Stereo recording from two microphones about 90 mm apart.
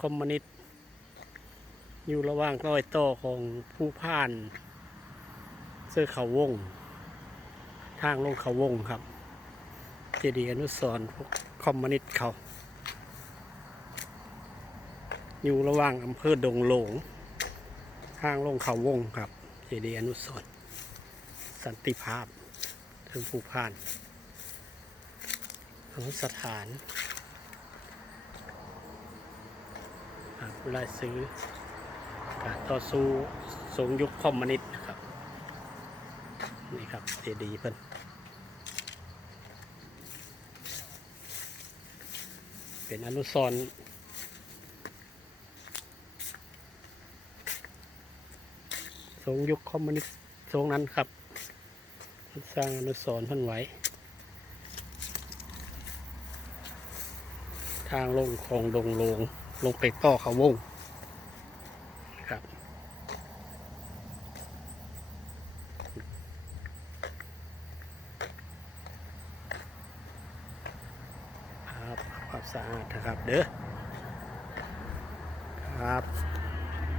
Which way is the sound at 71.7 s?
20° right (ahead or behind).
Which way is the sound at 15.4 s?
15° right (ahead or behind).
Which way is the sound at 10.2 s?
15° right (ahead or behind).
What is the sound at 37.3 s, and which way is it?
Speech, 25° right (ahead or behind).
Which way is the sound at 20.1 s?
15° right (ahead or behind).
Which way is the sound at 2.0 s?
10° right (ahead or behind).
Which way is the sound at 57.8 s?
5° right (ahead or behind).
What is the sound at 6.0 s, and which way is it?
Speech, 25° right (ahead or behind).